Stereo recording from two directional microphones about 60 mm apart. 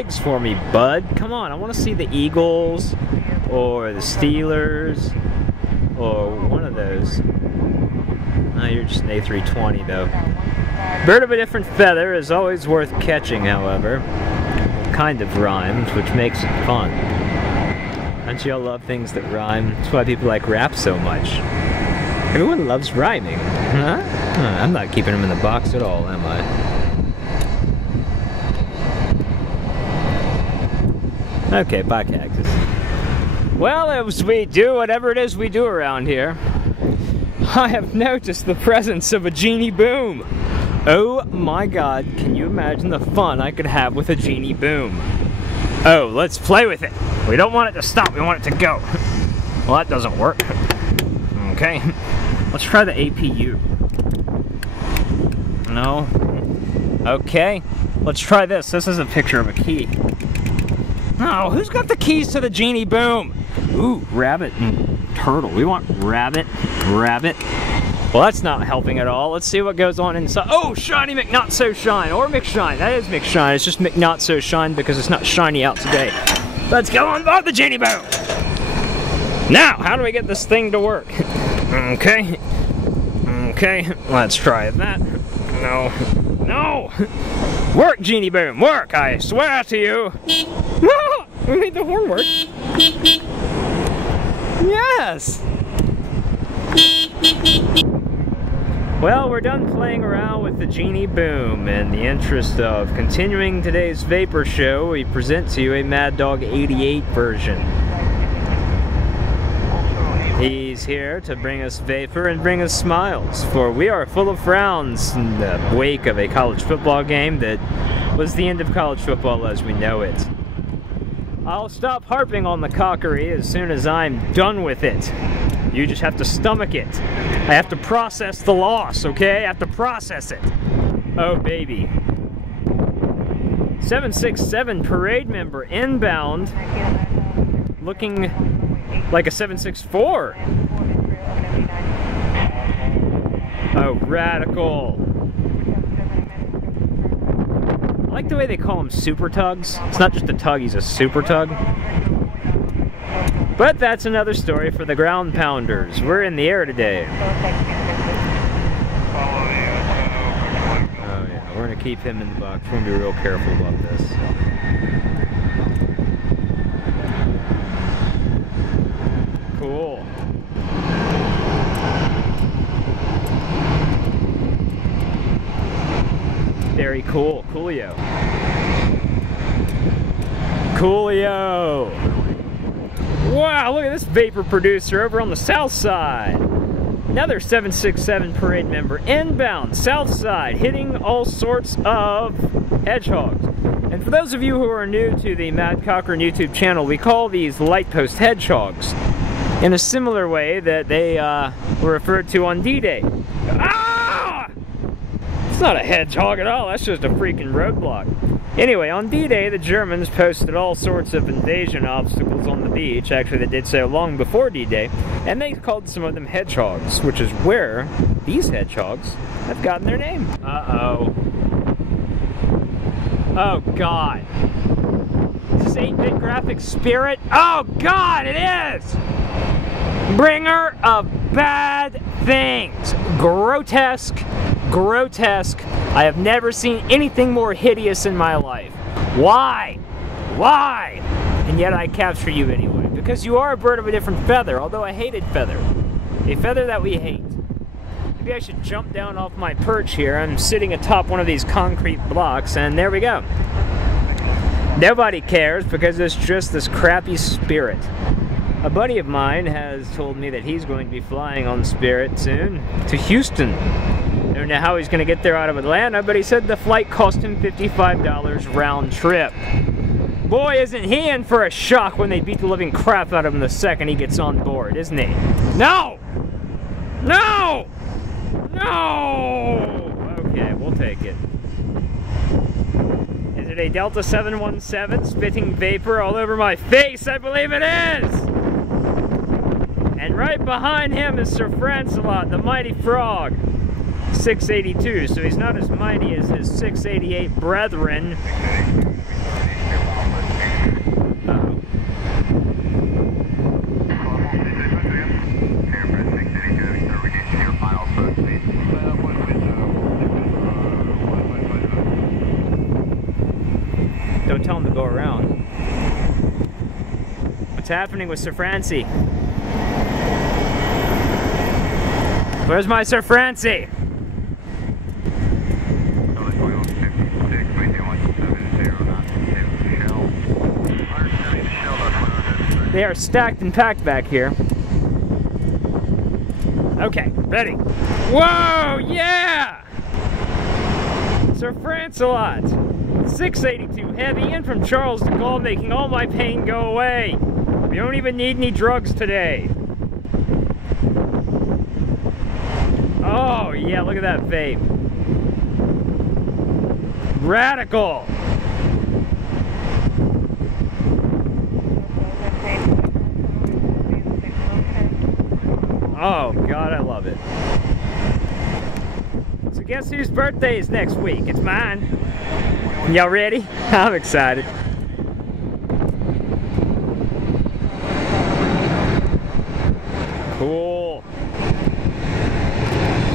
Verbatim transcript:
For me, bud. Come on, I want to see the Eagles or the Steelers or one of those. No, you're just an A three twenty though. Bird of a different feather is always worth catching, however. Kind of rhymes, which makes it fun. Don't you all love things that rhyme? That's why people like rap so much. Everyone loves rhyming. Huh? Huh, I'm not keeping them in the box at all, am I? Okay, bye, Cactus. Well, as we do whatever it is we do around here, I have noticed the presence of a Genie Boom. Oh my god, can you imagine the fun I could have with a Genie Boom? Oh, let's play with it. We don't want it to stop, we want it to go. Well, that doesn't work. Okay, let's try the A P U. No? Okay, let's try this. This is a picture of a key. Oh, who's got the keys to the Genie Boom? Ooh, rabbit and turtle. We want rabbit, rabbit. Well, that's not helping at all. Let's see what goes on inside. Oh, Shiny McNot-So-Shine, or McShine. That is McShine. It's just McNot-So-Shine because it's not shiny out today. Let's go on board the Genie Boom. Now, how do we get this thing to work? Okay. Okay, let's try that. No. No! Work, Genie Boom, work, I swear to you! We made the horn work. Yes! Well, we're done playing around with the Genie Boom. In the interest of continuing today's Vapor Show, we present to you a Mad Dog eighty-eight version. He's here to bring us vapor and bring us smiles, for we are full of frowns in the wake of a college football game that was the end of college football as we know it. I'll stop harping on the cockery as soon as I'm done with it. You just have to stomach it. I have to process the loss, okay? I have to process it. Oh, baby. seven six seven parade member inbound, looking like a seven six four. Oh, radical. I like the way they call them super tugs. It's not just a tug, he's a super tug. But that's another story for the ground pounders. We're in the air today. Oh yeah, we're gonna keep him in the box. We're gonna be real careful about this. Cool. Very cool. Coolio. Coolio! Wow, look at this vapor producer over on the south side. Another seven six seven parade member inbound, south side, hitting all sorts of hedgehogs. And for those of you who are new to the Mad Cochran YouTube channel, we call these light post hedgehogs in a similar way that they uh, were referred to on D-Day. Ah! It's not a hedgehog at all, that's just a freaking roadblock. Anyway, on D-Day, the Germans posted all sorts of invasion obstacles on the beach. Actually, they did so long before D-Day, and they called some of them hedgehogs, which is where these hedgehogs have gotten their name. Uh-oh. Oh, God. Is this eight bit graphics Spirit? Oh, God, it is! Bringer of bad things. Grotesque, grotesque. I have never seen anything more hideous in my life. Why? Why? And yet I capture you anyway. Because you are a bird of a different feather, although a hated feather. A feather that we hate. Maybe I should jump down off my perch here. I'm sitting atop one of these concrete blocks, and there we go. Nobody cares because it's just this crappy Spirit. A buddy of mine has told me that he's going to be flying on Spirit soon to Houston. I don't know how he's going to get there out of Atlanta, but he said the flight cost him fifty-five dollars round trip. Boy, isn't he in for a shock when they beat the living crap out of him the second he gets on board, isn't he? No! No! No! Okay, we'll take it. Is it a Delta seven one seven spitting vapor all over my face? I believe it is! And right behind him is Sir Francelot, the mighty frog. six eighty-two, so he's not as mighty as his six eighty-eight brethren. Uh-oh. Don't tell him to go around. What's happening with Sir Francie? Where's my Sir Francie? They are stacked and packed back here. Okay, ready. Whoa, yeah! Sir Francelot, six eighty-two heavy in from Charles de Gaulle, making all my pain go away. We don't even need any drugs today. Oh, yeah, look at that vape. Radical. Oh, God, I love it. So guess whose birthday is next week? It's mine. Y'all ready? I'm excited. Cool.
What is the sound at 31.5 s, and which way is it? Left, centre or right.
Speech, right.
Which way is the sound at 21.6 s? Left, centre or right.
Right.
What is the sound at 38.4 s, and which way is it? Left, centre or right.
Speech, left.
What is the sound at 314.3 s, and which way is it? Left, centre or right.
Speech, centre.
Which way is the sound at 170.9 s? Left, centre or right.
Right.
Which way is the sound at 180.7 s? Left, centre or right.
Centre.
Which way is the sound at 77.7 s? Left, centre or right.
Centre.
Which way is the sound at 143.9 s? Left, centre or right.
Centre.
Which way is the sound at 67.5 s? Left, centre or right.
Left.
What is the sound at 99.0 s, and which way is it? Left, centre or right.
Speech, centre.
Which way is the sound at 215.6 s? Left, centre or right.
Left.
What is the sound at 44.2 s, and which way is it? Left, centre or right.
Speech, centre.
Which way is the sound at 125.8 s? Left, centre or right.
Centre.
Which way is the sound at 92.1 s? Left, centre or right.
Centre.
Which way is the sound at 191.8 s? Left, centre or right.
Centre.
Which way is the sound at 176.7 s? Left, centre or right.
Centre.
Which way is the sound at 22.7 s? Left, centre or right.
Centre.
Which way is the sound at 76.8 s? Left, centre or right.
Centre.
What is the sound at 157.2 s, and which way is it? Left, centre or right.
Vehicle, right.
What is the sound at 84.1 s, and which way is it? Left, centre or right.
Speech, centre.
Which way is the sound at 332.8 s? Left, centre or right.
Centre.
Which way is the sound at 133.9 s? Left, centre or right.
Centre.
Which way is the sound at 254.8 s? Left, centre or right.
Centre.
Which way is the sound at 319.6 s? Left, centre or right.
Right.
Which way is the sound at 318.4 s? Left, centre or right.
Centre.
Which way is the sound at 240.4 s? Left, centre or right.
Centre.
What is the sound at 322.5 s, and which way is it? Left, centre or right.
Speech, centre.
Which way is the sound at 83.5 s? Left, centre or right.
Centre.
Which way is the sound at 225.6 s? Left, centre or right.
Centre.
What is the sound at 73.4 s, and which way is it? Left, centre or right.
Speech, centre.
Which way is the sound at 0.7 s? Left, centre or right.
Centre.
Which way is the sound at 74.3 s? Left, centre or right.
Centre.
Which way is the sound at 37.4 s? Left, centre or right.
Centre.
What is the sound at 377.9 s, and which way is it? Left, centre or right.
Vehicle, right.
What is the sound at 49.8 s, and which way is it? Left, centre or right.
Speech, centre.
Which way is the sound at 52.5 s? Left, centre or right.
Left.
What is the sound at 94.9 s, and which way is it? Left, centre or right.
Speech, centre.